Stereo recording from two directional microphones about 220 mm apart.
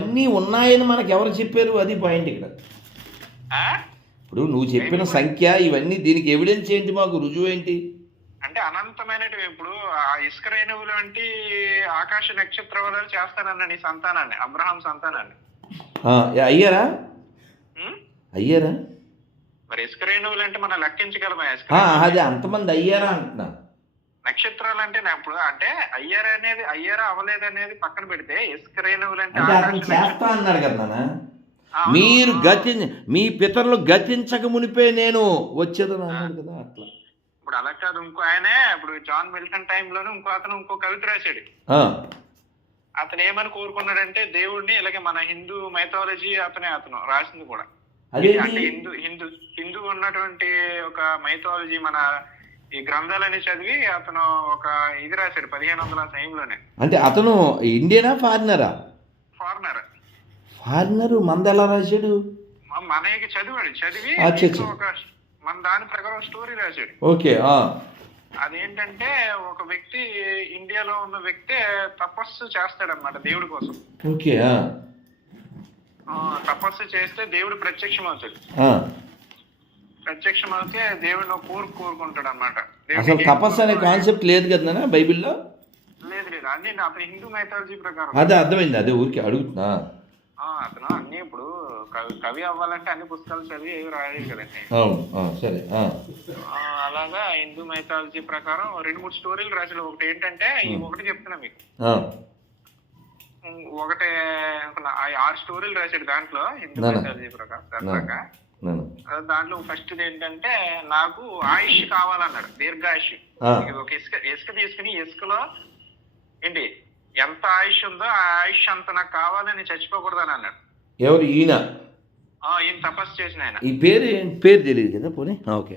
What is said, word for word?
అన్నీ ఉన్నాయని మనకు ఎవరు చెప్పారు? అది పాయింట్ ఇక్కడ. ఇప్పుడు నువ్వు చెప్పిన సంఖ్య ఇవన్నీ దీనికి ఎవిడెన్స్ ఏంటి? మాకు రుజువు ఏంటి? అంటే అనంతమైనవి. ఇప్పుడు ఆ ఇసుక రేణువులు అంటే ఆకాశ నక్షత్రాలు చేస్తానన్న సంతానాన్ని, అబ్రహాం సంతానాన్ని అయ్యారా అయ్యారా మరి ఇసుక రేణువులు అంటే మనం లెక్కించగలమా? అది అంతమంది అయ్యారా అంటున్నా. నక్షత్రాలు అంటే ఇప్పుడు అంటే అయ్యారా అనేది అయ్యారా అవ్వలేదు అనేది పక్కన పెడితే ఇసుక రేణువులు అంటే చేస్తా అన్నాడు కదా. మీరు గతి మీ పితరులు గతించక మునిపే నేను వచ్చేదని అన్నాడు కదా. అట్లా ఇప్పుడు అలా కాదు. ఇంకో ఆయనే ఇప్పుడు జాన్ మిల్టన్ టైంలోనే ఇంకో అతను ఇంకో కవిత రాశాడు. అతను ఏమని కోరుకున్నాడంటే దేవుడిని, ఇలాగే మన హిందూ మైథాలజీ అతనే అతను రాసింది కూడా. అంటే హిందూ హిందూ హిందూ ఉన్నటువంటి ఒక మైథాలజీ మన ఈ గ్రంథాలని చదివి అతను ఒక ఇది రాశాడు పదిహేను వందల టైంలోనే. అంటే అతను ఇండియనా ఫారినరా? ఫారినర్. ఫారినర్ మంద ఎలా రాశాడు? మనకి చదివాడు. చదివి ఒక మన దాని ప్రకారం స్టోరీ రాశాడు. ఓకే. అదేంటంటే ఒక వ్యక్తి ఇండియాలో ఉన్న వ్యక్తి తపస్సు చేస్తాడన్నమాట దేవుడి కోసం. ఓకే. తపస్సు చేస్తే దేవుడు ప్రత్యక్షం అవుతాడు. ప్రత్యక్షం అవుతే దేవుడిని కోరిక కోరుకుంటాడు అన్నమాట. అసలు తపస్సు అనే కాన్సెప్ట్ లేదు కదా బైబిల్లో? లేదు లేదు. అన్ని అతను హిందూ మైథాలజీ ప్రకారం. అదే అర్థమైంది. అదే ఊరికి అడుగుతున్నా. అతను అన్ని ఇప్పుడు కవి కవి అవ్వాలంటే అన్ని పుస్తకాలు చదివి ఏవి రాయాలి కదండి. సరే. అలాగా హిందూ మైథాలజీ ప్రకారం రెండు మూడు స్టోరీలు రాశాడు. ఒకటి ఏంటంటే ఈ ఒకటి చెప్తున్నా మీకు. ఒకటే ఆరు స్టోరీలు రాశాడు దాంట్లో హిందూ మైథాలజీ ప్రకారం. దాంట్లో ఫస్ట్ ఏంటంటే నాకు ఆయుష్ కావాలన్నాడు, దీర్ఘాయుష్. ఒక ఇసుక ఇసుక తీసుకుని ఇసుకలో ఏంటి ఎంత ఆయుష్ ఉందో ఆ ఆయుష్ అంత నాకు కావాలని చచ్చిపోకూడదని అన్నాడు. ఎవరు? ఈయన ఈయన తపస్సు చేసిన ఆయన. ఈ పేరు పేరు తెలియదు కదా పోనీ. ఓకే.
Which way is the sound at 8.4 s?
5° right (ahead or behind).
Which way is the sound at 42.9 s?
5° right (ahead or behind).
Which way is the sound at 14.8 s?
5° right (ahead or behind).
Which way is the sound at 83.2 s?
25° right (ahead or behind).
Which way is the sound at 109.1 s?
5° right (ahead or behind).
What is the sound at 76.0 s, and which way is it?
A man's voice, 5° right (ahead or behind).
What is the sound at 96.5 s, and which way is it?
Speech, 10° right (ahead or behind).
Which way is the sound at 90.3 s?
10° right (ahead or behind).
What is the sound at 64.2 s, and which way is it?
Speech, 20° right (ahead or behind).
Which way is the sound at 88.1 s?
30° right (ahead or behind).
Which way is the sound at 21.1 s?
5° right (ahead or behind).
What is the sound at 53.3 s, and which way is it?
Speech, 5° right (ahead or behind).